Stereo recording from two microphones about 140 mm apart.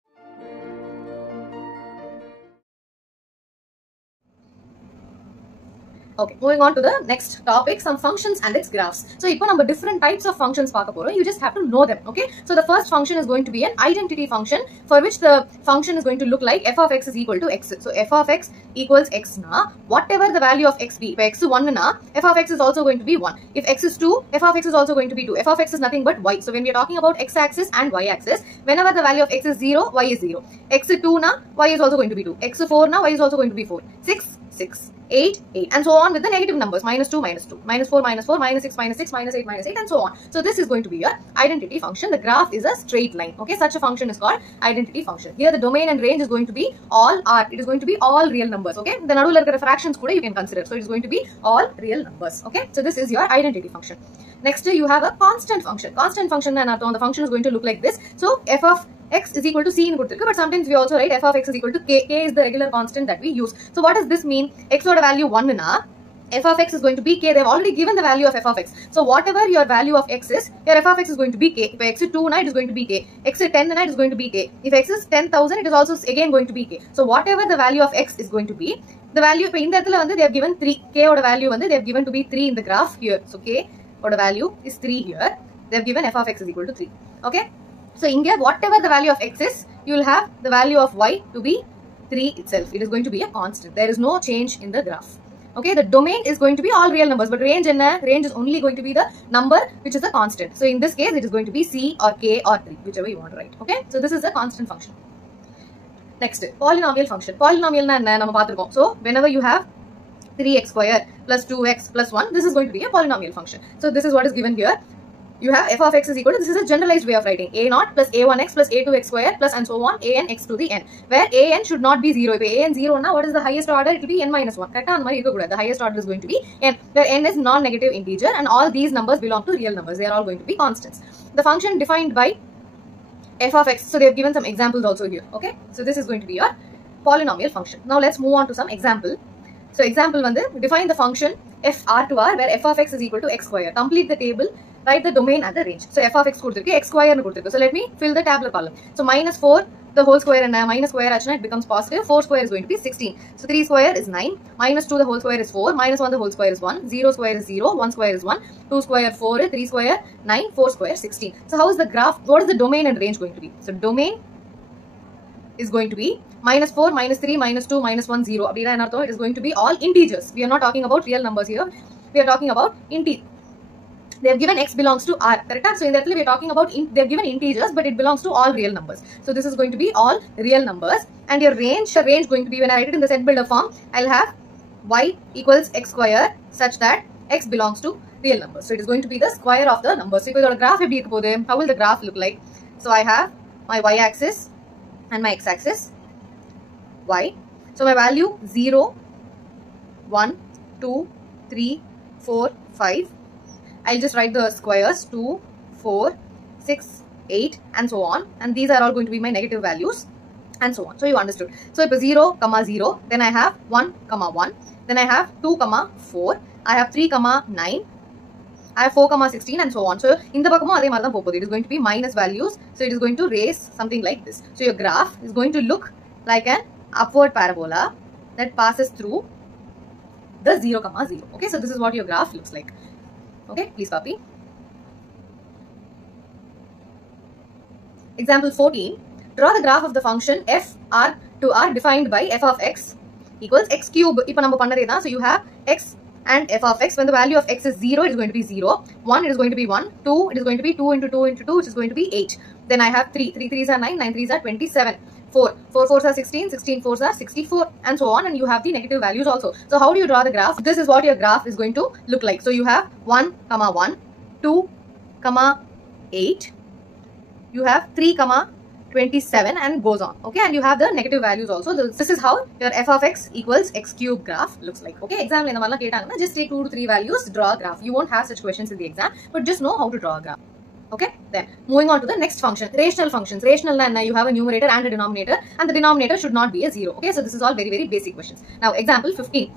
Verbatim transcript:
Okay, moving on to the next topic, some functions and its graphs. So, now we have different types of functions. You just have to know them. Okay. So, the first function is going to be an identity function, for which the function is going to look like f of x is equal to x. So, f of x equals x na, whatever the value of x be. If x is one na, f of x is also going to be one. If x is two, f of x is also going to be two. F of x is nothing but y. So, when we are talking about x-axis and y-axis, whenever the value of x is zero, y is zero. x is two na, y is also going to be two. x is four na, y is also going to be four. six, six. eight, eight, and so on with the negative numbers, minus two, minus two, minus four, minus four, minus six, minus six, minus eight, minus eight, and so on. So this is going to be your identity function. The graph is a straight line. Okay, such a function is called identity function. Here the domain and range is going to be all R. It is going to be all real numbers. Okay, the nadulla irukra fractions kuda you can consider. So it is going to be all real numbers. Okay, so this is your identity function. Next you have a constant function. Constant function and the function is going to look like this. So f of x is equal to c in kuduthirukku, but sometimes we also write f of x is equal to k. K is the regular constant that we use. So what does this mean? X order value one na, f of x is going to be k. They have already given the value of f of x. So whatever your value of x is, your f of x is going to be k. If x is two na, it is going to be k. X is ten na, it is going to be k. If x is ten thousand, it is also again going to be k. So whatever the value of x is going to be, the value in the they have given three. K order value they have given to be three in the graph here. So k order value is three here. They have given f of x is equal to three. Okay. So in here, whatever the value of x is, you will have the value of y to be three itself. It is going to be a constant. There is no change in the graph. Okay, the domain is going to be all real numbers, but range in a range is only going to be the number which is a constant. So in this case, it is going to be c or k or three, whichever you want to write. Okay, so this is a constant function. Next, polynomial function. Polynomial na nama paathirkom. So whenever you have three x square plus two x plus one, this is going to be a polynomial function. So this is what is given here. You have f of x is equal to, this is a generalized way of writing, a naught plus a one x plus a two x square plus and so on, a n x to the n, where a n should not be zero. If a n zero now, what is the highest order? It will be n minus one. Correct? The highest order is going to be n, where n is non-negative integer and all these numbers belong to real numbers. They are all going to be constants. The function defined by f of x, so they have given some examples also here. Okay, so this is going to be your polynomial function. Now let's move on to some example. So example one, define the function f r to r, where f of x is equal to x square. Complete the table. Write the domain and the range. So f of x kuduthirukku, x square nu kuduthirukku. So let me fill the tabular column. So minus four, the whole square and minus square achna, it becomes positive. four square is going to be sixteen. So three square is nine. Minus two the whole square is four. Minus one the whole square is one. zero square is zero. one square is one. two square four. three square nine. four square sixteen. So how is the graph? What is the domain and range going to be? So domain is going to be minus four, minus three, minus two, minus one, zero. It is going to be all integers. We are not talking about real numbers here. We are talking about integers. They have given x belongs to r, correct? So in that we are talking about, in, they have given integers, but it belongs to all real numbers. So this is going to be all real numbers, and your range, the range going to be, when I write it in the set builder form, I'll have y equals x square such that x belongs to real numbers. So it is going to be the square of the numbers. So if you have a graph, how will the graph look like? So I have my y-axis and my x-axis, y. So my value zero, one, two, three, four, five. I'll just write the squares two, four, six, eight and so on, and these are all going to be my negative values and so on. So you understood. So if zero, zero, then I have one, one, then I have two, four, I have three, nine, I have four, sixteen and so on. So in the bakamo, it is going to be minus values. So it is going to raise something like this. So your graph is going to look like an upward parabola that passes through the zero, zero. Okay, so this is what your graph looks like. Okay, please copy. Example fourteen. Draw the graph of the function f r to r defined by f of x equals x cube. So you have x and f of x. When the value of x is zero, it is going to be zero. one, it is going to be one. two, it is going to be two into two into two, which is going to be eight. Then I have three. three threes are nine. nine threes are twenty-seven. four. four fours are sixteen. sixteen fours are sixty-four and so on, and you have the negative values also. So how do you draw the graph? This is what your graph is going to look like. So you have one, one, two, eight. You have three, twenty-seven and goes on. Okay, and you have the negative values also. This is how your f of x equals x cube graph looks like. Okay, exam just take two to three values, draw a graph. You won't have such questions in the exam, but just know how to draw a graph. Okay, then moving on to the next function, rational functions. Rational, you have a numerator and a denominator, and the denominator should not be a zero. Okay, so this is all very very basic questions. Now example fifteen.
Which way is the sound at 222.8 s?
10° left (ahead or behind).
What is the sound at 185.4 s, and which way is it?
A woman's voice, 10° left (ahead or behind).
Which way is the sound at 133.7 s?
10° left (ahead or behind).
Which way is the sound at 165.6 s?
5° left (ahead or behind).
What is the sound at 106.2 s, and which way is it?
A woman's voice, 15° left (ahead or behind).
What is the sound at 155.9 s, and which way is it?
Speech, 10° left (ahead or behind).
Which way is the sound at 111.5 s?
5° left (ahead or behind).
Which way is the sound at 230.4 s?
15° left (ahead or behind).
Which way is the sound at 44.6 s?
10° left (ahead or behind).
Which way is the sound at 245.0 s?
10° left (ahead or behind).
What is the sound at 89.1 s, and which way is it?
A woman's voice, 10° left (ahead or behind).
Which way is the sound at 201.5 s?
5° left (ahead or behind).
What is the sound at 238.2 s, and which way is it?
A woman's voice, 15° left (ahead or behind).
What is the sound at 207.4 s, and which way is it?
Speech, 10° left (ahead or behind).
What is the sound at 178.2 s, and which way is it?
A woman's voice, 10° left (ahead or behind).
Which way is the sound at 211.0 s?
10° left (ahead or behind).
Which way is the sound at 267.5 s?
Centre (ahead or behind).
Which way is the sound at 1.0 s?
Centre (ahead or behind).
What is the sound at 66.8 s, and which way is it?
A woman's voice, 10° left (ahead or behind).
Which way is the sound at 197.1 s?
5° left (ahead or behind).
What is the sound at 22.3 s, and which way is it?
A woman's voice, 10° left (ahead or behind).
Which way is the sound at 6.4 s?
10° left (ahead or behind).